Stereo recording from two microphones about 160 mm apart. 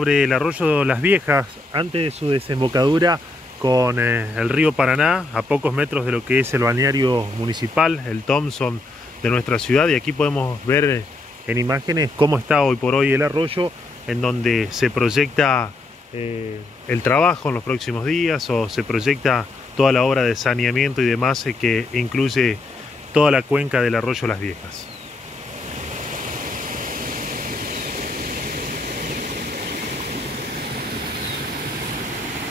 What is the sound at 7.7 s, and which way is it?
Speech, centre (ahead or behind).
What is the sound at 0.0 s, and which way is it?
Speech, 5° right (ahead or behind).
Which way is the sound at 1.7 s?
35° right (ahead or behind).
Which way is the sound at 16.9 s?
10° left (ahead or behind).